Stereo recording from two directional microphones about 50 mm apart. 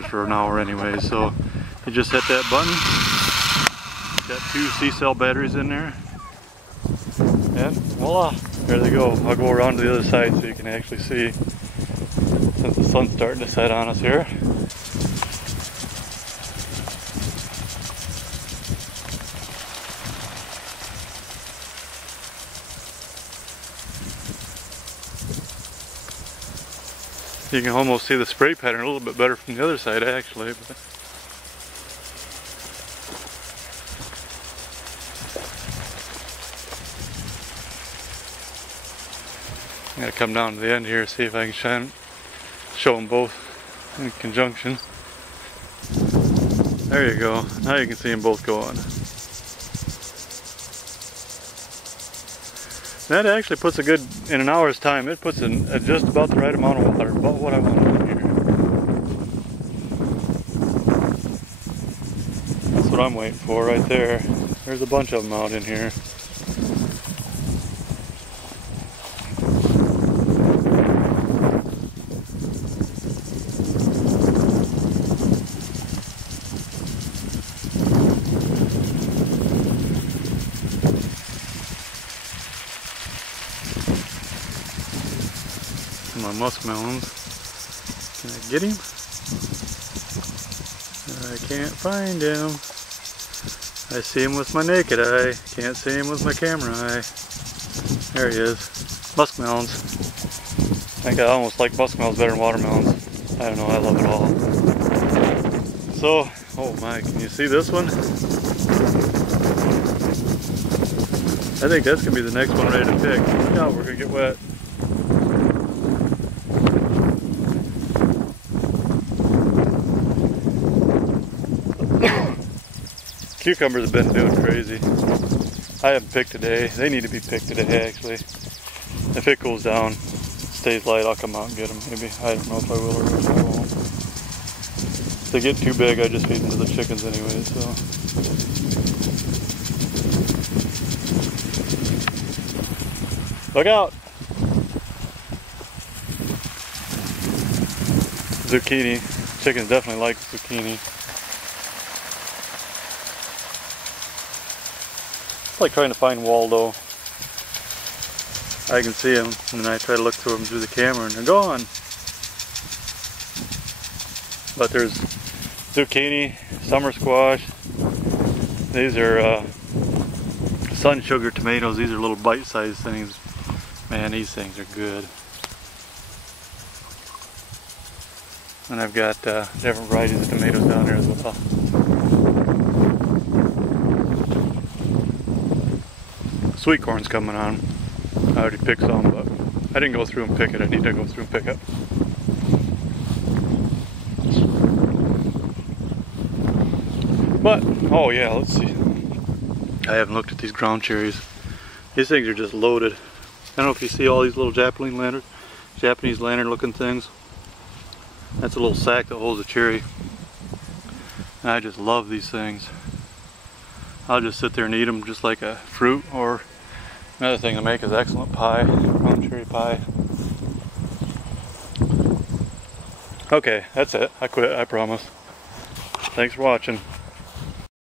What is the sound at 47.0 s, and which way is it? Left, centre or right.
Speech, centre.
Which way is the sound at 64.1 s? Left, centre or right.
Left.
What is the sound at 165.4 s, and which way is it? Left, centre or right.
Speech, left.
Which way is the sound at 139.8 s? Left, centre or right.
Left.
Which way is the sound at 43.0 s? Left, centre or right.
Left.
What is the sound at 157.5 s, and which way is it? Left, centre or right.
Engine, left.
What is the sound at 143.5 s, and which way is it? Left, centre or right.
Speech, left.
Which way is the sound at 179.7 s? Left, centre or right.
Left.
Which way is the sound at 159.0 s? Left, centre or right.
Centre.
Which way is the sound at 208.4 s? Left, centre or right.
Centre.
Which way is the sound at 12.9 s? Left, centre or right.
Left.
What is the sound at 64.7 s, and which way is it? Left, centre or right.
Speech, left.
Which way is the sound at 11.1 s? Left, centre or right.
Centre.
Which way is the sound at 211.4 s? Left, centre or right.
Centre.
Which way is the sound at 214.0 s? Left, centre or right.
Centre.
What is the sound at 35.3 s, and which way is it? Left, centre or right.
Music, centre.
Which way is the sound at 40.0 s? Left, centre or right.
Left.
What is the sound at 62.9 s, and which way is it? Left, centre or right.
Speech, centre.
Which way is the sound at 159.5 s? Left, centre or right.
Centre.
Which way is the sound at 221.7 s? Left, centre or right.
Centre.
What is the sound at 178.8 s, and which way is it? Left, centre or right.
Speech, left.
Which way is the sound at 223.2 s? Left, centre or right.
Left.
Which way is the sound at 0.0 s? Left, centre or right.
Centre.